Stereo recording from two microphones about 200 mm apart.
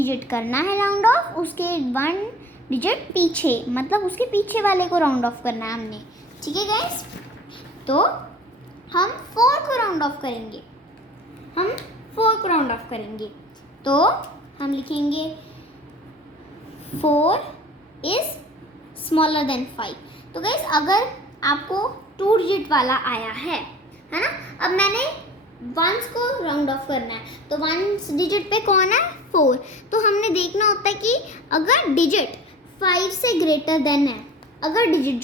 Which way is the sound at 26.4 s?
25° left (ahead or behind).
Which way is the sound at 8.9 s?
20° left (ahead or behind).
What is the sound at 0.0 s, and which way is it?
A woman's voice, 10° left (ahead or behind).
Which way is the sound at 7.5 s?
25° left (ahead or behind).